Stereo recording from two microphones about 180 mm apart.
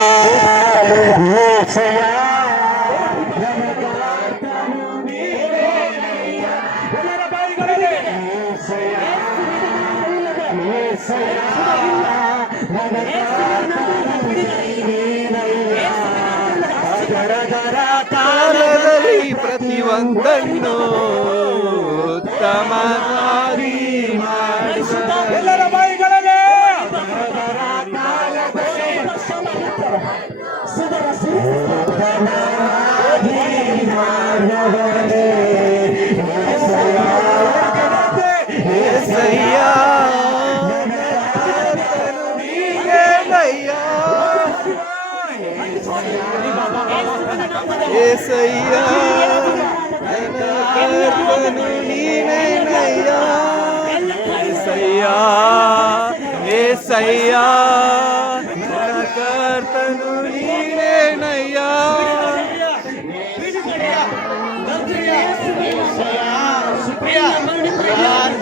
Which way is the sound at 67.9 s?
25° left (ahead or behind).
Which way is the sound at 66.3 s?
40° left (ahead or behind).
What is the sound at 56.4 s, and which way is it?
Music, 10° left (ahead or behind).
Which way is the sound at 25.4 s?
10° left (ahead or behind).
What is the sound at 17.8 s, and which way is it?
Chant, 10° left (ahead or behind).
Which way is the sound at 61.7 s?
Centre (ahead or behind).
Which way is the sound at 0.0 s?
30° left (ahead or behind).